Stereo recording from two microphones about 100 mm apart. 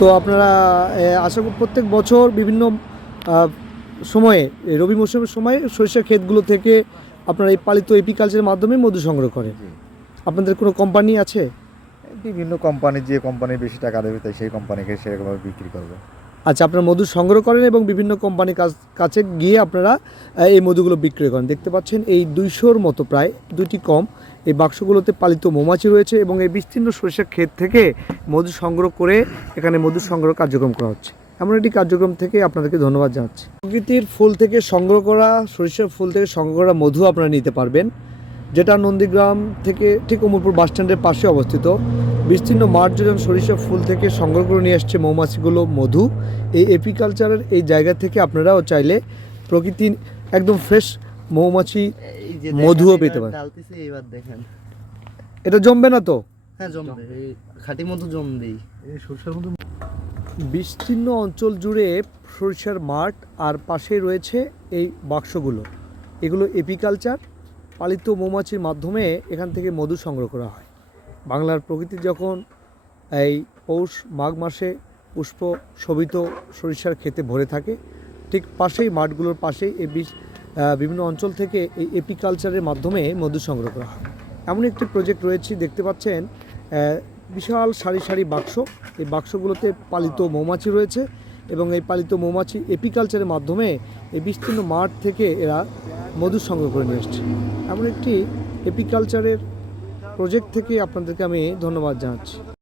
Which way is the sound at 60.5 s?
35° left (ahead or behind).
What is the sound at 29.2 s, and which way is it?
Speech, 20° left (ahead or behind).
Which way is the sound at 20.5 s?
55° left (ahead or behind).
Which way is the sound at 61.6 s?
40° left (ahead or behind).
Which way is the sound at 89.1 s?
40° left (ahead or behind).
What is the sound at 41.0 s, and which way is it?
Speech, 55° left (ahead or behind).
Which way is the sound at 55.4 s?
35° left (ahead or behind).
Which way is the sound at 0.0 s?
50° left (ahead or behind).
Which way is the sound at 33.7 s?
60° left (ahead or behind).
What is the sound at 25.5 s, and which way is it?
A man's voice, 60° left (ahead or behind).